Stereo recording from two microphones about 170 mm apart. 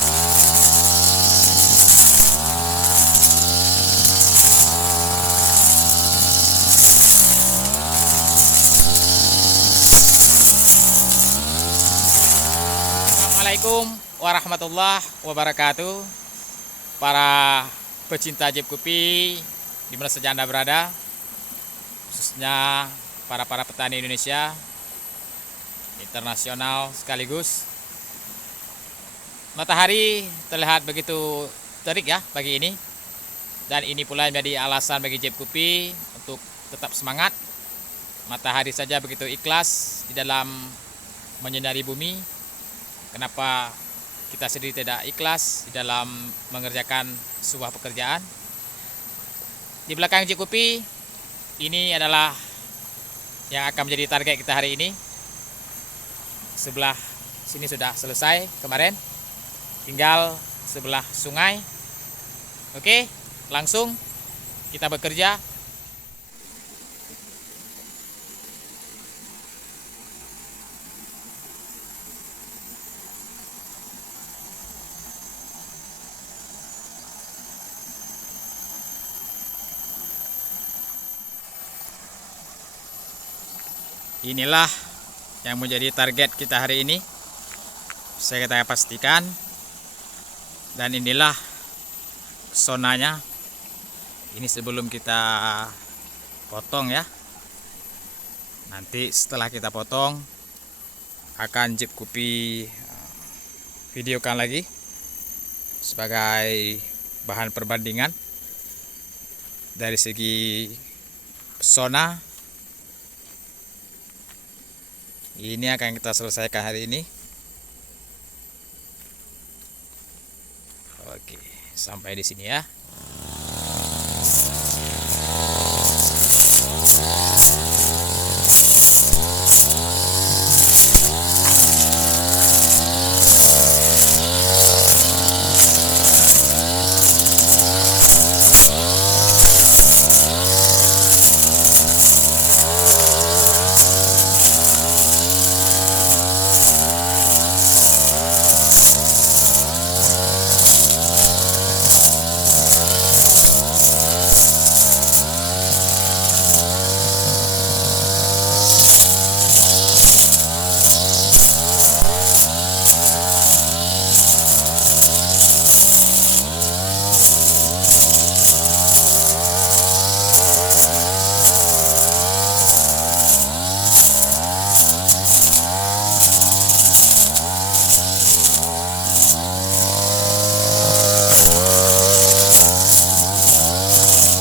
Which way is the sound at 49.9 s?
Centre (ahead or behind).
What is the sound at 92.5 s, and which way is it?
Speech, 5° left (ahead or behind).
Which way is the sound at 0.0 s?
10° left (ahead or behind).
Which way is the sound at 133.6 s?
10° left (ahead or behind).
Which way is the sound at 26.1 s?
5° left (ahead or behind).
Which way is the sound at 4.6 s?
10° left (ahead or behind).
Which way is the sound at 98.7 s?
15° left (ahead or behind).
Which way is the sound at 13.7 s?
Centre (ahead or behind).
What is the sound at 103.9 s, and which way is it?
Speech, 5° left (ahead or behind).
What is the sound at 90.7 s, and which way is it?
Speech, centre (ahead or behind).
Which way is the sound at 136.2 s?
10° right (ahead or behind).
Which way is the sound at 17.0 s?
5° left (ahead or behind).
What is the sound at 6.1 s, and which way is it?
Chainsaw, 10° right (ahead or behind).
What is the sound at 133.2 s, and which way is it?
Buzz, 25° left (ahead or behind).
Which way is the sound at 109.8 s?
5° left (ahead or behind).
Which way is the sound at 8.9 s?
10° right (ahead or behind).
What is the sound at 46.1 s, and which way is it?
Speech, centre (ahead or behind).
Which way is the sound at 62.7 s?
Centre (ahead or behind).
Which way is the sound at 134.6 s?
10° left (ahead or behind).